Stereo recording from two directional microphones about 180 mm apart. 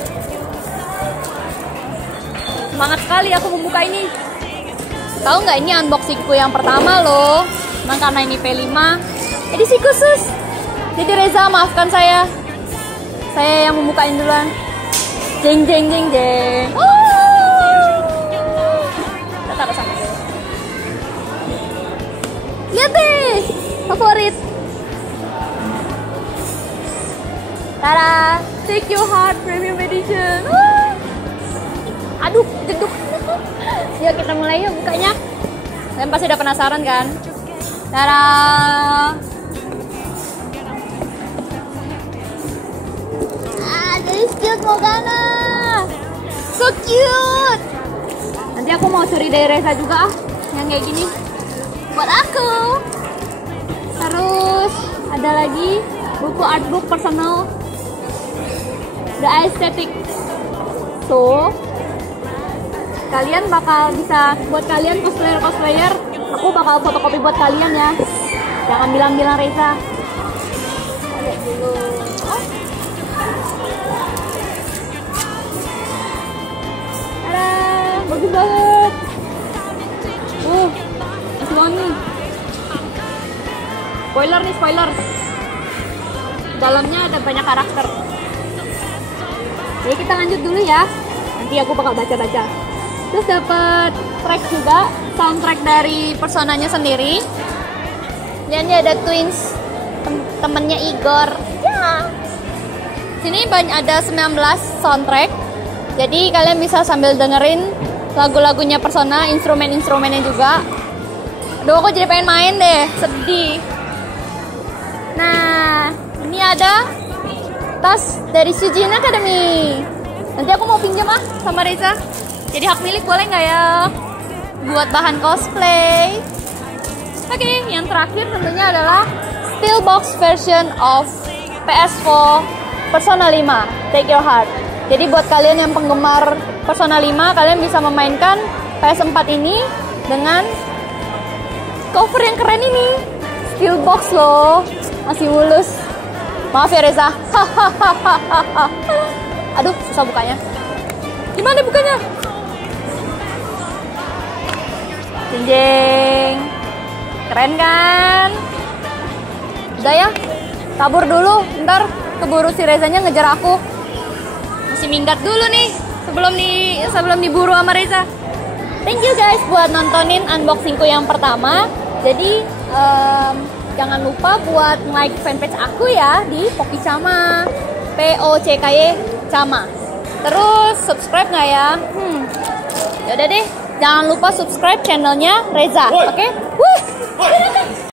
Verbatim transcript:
Semangat sekali aku membuka ini. Tahu nggak, ini unboxingku yang pertama loh. Memang karena ini P lima edisi khusus. Jadi Reza, maafkan saya. Saya yang membukain duluan. Jeng jeng jeng jeng. Oh. Kita taruh sama dulu. Lihat deh, favorit. Tada, Take Your Heart Premium Edition. Oh. Aduh, jeduk. Yuk kita mulai yuk bukanya. Kalian pasti udah penasaran kan? Tada. Ah, this cute Morgana. So cute. Nanti aku mau cari dari Reza juga ah, yang kayak gini buat aku. Terus ada lagi buku artbook personal, The Aesthetic. So kalian bakal bisa, buat kalian cosplayer-cosplayer, aku bakal fotokopi buat kalian ya. Jangan bilang-bilang Reza. Lihat dulu. Oh. Ada, bagus banget. Uh, masih wangi. Spoiler nih, spoiler. Dalamnya ada banyak karakter. Jadi kita lanjut dulu ya. Nanti aku bakal baca-baca. Terus dapat track juga, soundtrack dari personanya sendiri. Dan ini ada Twins, tem temennya Igor. Ya. Sini banyak, ada sembilan belas soundtrack. Jadi kalian bisa sambil dengerin lagu-lagunya Persona, instrumen-instrumennya juga. Aduh, aku jadi pengen main deh, sedih. Nah, ini ada tas dari Shujin Academy. Nanti aku mau pinjam ah sama Reza. Jadi hak milik boleh nggak ya? Buat bahan cosplay. Oke, okay, yang terakhir tentunya adalah Steelbox version of P S four Persona lima, Take Your Heart. Jadi buat kalian yang penggemar Persona lima, kalian bisa memainkan P S four ini dengan cover yang keren ini. Steelbox loh, masih mulus. Maaf ya Reza. Aduh, susah bukanya. Gimana bukanya? Jeng, keren kan? Udah ya, kabur dulu, ntar keburu si Rezanya ngejar aku. Masih minggat dulu nih sebelum di sebelum diburu sama Reza. Thank you guys buat nontonin unboxingku yang pertama. Jadi um, jangan lupa buat like fanpage aku ya di Pockicama, P O C K Y Cama. Terus subscribe nggak ya? Hmm, yaudah deh. Jangan lupa subscribe channelnya Reza, oke? Okay?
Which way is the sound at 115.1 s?
15° left (ahead or behind).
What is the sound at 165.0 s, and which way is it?
A woman's voice, centre (ahead or behind).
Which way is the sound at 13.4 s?
10° left (ahead or behind).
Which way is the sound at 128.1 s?
20° left (ahead or behind).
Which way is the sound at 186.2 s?
10° left (ahead or behind).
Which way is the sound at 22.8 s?
10° left (ahead or behind).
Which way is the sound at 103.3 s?
Centre (ahead or behind).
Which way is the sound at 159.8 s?
10° left (ahead or behind).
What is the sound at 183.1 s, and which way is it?
A woman's voice, 5° left (ahead or behind).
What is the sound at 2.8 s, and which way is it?
Music, 5° left (ahead or behind).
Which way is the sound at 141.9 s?
10° left (ahead or behind).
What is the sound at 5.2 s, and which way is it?
Speech, centre (ahead or behind).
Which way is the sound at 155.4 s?
10° left (ahead or behind).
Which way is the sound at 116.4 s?
5° left (ahead or behind).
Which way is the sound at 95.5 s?
5° left (ahead or behind).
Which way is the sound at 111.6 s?
Centre (ahead or behind).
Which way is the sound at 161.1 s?
10° left (ahead or behind).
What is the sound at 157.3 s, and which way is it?
A woman's voice, 10° left (ahead or behind).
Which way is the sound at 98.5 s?
5° left (ahead or behind).